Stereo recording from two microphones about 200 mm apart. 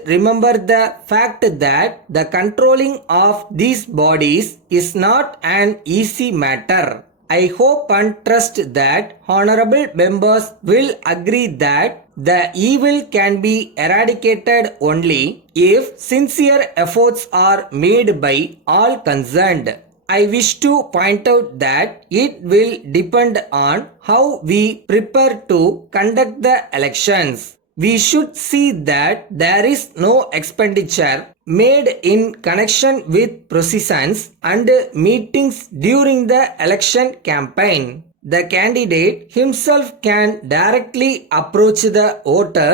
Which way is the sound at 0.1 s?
55° right (ahead or behind).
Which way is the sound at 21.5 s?
55° right (ahead or behind).